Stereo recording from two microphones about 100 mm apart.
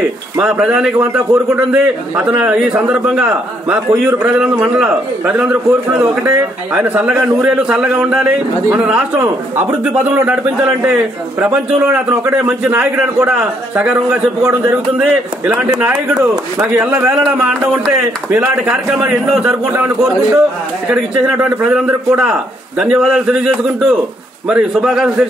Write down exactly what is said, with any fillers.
మా ప్రజానీకం అంతా కోరుకుంటుంది. అతను ఈ సందర్భంగా మా కొయ్యూరు ప్రజలందరూ మండల ప్రజలందరూ కోరుకునేది ఒకటే, ఆయన చల్లగా నూరేళ్లు చల్లగా ఉండాలి. మన రాష్ట్రం అభివృద్ధి పథంలో నడిపించాలంటే ప్రపంచంలోనే అతను ఒకటే మంచి నాయకుడు అని కూడా సగర్వంగా చెప్పుకోవడం జరుగుతుంది. ఇలాంటి నాయకుడు మాకు ఎల్ల వేళలా మా అండ ఉంటే ఇలాంటి కార్యక్రమాలు ఎన్నో జరుపుకుంటామని కోరుకుంటూ ఇక్కడికి ఇచ్చేసినటువంటి ప్రజలందరికీ కూడా ధన్యవాదాలు తెలియజేసుకుంటూ మరి శుభాకాంక్షలు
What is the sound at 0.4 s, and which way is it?
Speech, centre (ahead or behind).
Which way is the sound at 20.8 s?
10° right (ahead or behind).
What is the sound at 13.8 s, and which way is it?
Speech, 10° right (ahead or behind).